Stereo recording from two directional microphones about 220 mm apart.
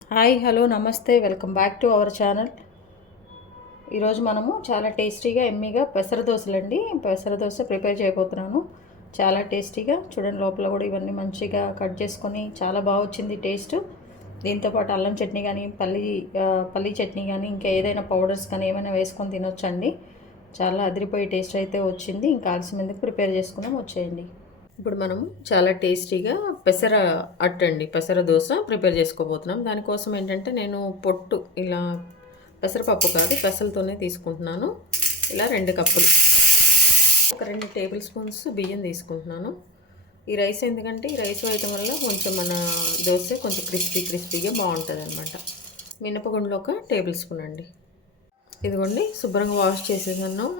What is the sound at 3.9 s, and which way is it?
Speech, 30° left (ahead or behind).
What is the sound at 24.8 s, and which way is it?
A woman's voice, 55° left (ahead or behind).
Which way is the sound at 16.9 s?
35° left (ahead or behind).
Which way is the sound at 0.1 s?
45° left (ahead or behind).